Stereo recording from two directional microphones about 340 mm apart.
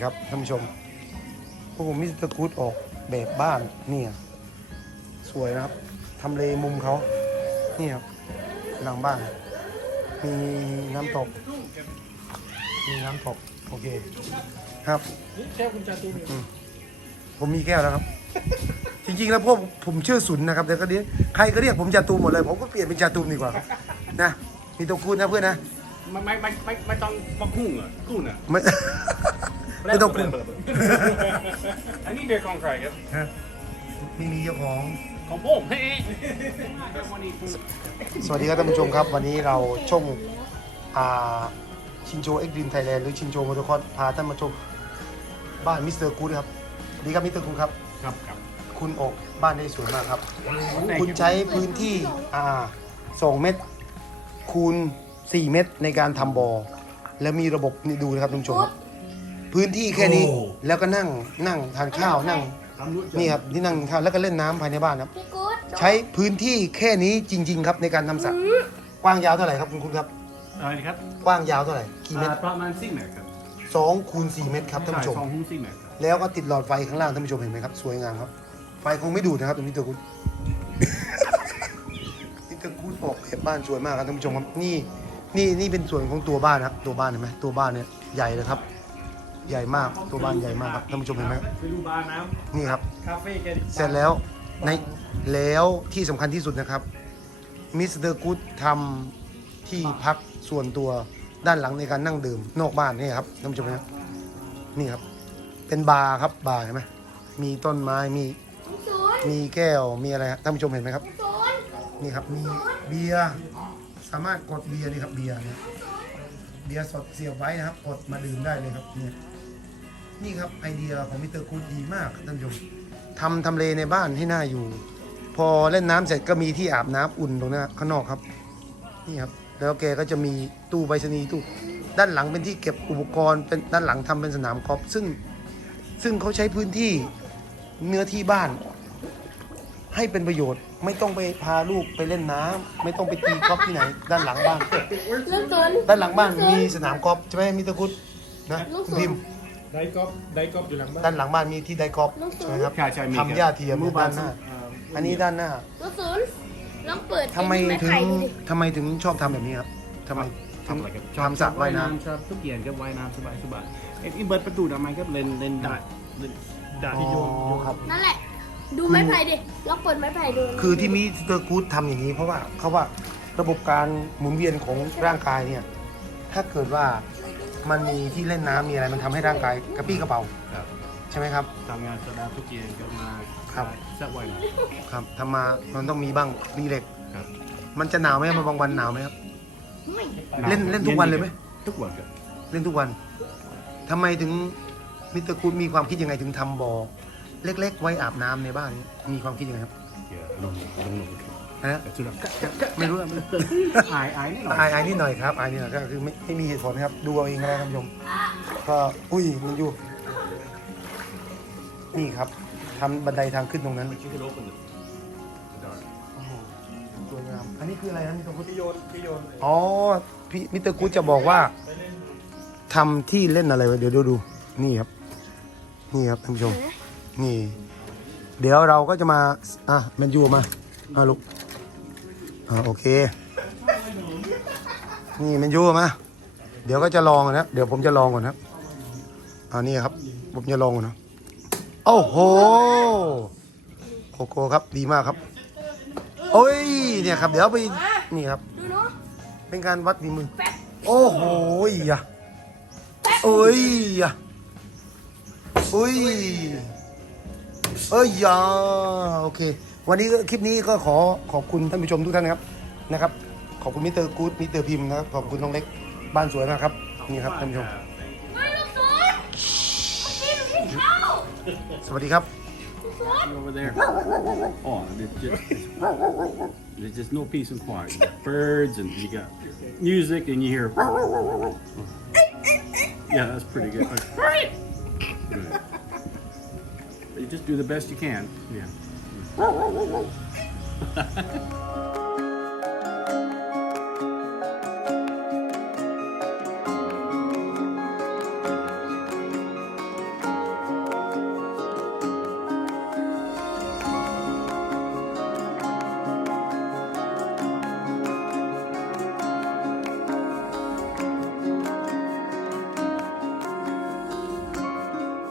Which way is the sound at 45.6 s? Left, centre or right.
Centre.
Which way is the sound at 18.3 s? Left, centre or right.
Centre.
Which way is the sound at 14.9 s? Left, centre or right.
Centre.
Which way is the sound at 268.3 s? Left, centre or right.
Right.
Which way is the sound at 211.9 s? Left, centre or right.
Centre.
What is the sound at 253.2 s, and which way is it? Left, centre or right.
Speech, centre.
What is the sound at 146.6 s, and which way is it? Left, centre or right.
A man's voice, centre.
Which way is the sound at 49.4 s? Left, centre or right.
Centre.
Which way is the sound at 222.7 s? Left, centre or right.
Centre.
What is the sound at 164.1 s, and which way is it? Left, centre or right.
Speech, centre.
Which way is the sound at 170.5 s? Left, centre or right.
Centre.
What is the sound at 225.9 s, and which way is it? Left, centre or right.
Speech, centre.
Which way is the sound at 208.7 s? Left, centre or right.
Centre.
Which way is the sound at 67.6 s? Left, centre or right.
Centre.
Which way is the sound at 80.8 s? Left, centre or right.
Centre.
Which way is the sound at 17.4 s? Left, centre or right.
Centre.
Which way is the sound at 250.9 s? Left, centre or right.
Centre.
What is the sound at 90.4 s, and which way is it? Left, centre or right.
A man's voice, centre.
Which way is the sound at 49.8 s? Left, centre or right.
Centre.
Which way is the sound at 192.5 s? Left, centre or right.
Centre.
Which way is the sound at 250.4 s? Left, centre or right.
Right.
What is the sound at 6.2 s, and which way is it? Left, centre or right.
Speech, centre.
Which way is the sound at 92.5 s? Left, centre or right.
Centre.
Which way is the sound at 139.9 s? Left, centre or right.
Centre.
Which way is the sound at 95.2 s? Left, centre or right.
Centre.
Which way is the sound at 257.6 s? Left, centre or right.
Centre.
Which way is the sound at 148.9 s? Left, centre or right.
Centre.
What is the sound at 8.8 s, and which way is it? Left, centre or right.
Speech, centre.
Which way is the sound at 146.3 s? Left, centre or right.
Centre.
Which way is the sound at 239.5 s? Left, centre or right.
Centre.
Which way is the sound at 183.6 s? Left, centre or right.
Centre.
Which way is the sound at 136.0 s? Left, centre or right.
Centre.